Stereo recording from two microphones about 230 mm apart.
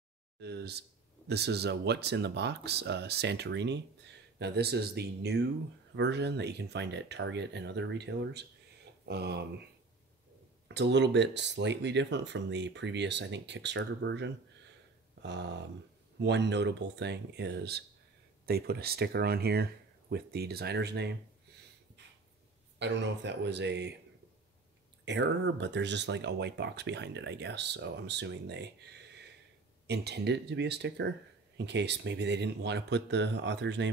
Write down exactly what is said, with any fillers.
Is this is a What's in the Box uh, Santorini. Now this is the new version that you can find at Target and other retailers. Um, it's a little bit slightly different from the previous, I think, Kickstarter version. Um, one notable thing is they put a sticker on here with the designer's name. I don't know if that was a error, but there's just like a white box behind it, I guess. So I'm assuming they intended it to be a sticker in case maybe they didn't want to put the author's name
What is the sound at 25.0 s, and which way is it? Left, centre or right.
Speech, right.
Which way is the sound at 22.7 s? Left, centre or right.
Right.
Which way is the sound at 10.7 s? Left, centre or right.
Right.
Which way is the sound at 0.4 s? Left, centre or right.
Right.